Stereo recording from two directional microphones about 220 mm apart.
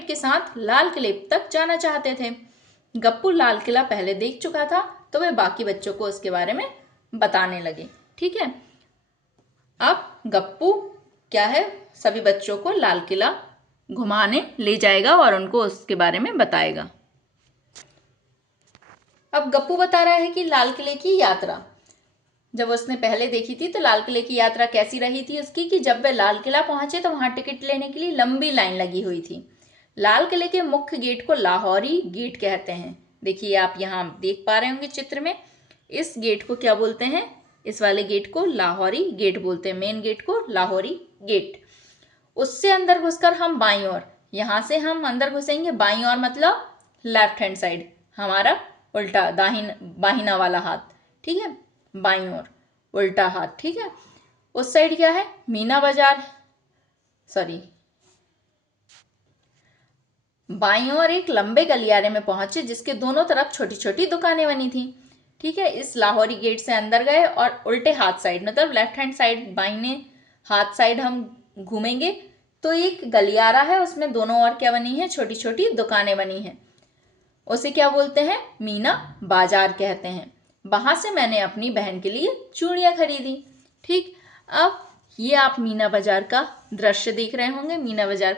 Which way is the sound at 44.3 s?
5° left (ahead or behind).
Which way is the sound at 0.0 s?
Centre (ahead or behind).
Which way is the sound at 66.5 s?
10° left (ahead or behind).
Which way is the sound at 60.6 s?
10° left (ahead or behind).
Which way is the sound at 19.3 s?
5° left (ahead or behind).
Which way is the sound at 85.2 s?
5° left (ahead or behind).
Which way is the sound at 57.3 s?
10° left (ahead or behind).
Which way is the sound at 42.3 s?
10° left (ahead or behind).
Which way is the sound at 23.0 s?
10° left (ahead or behind).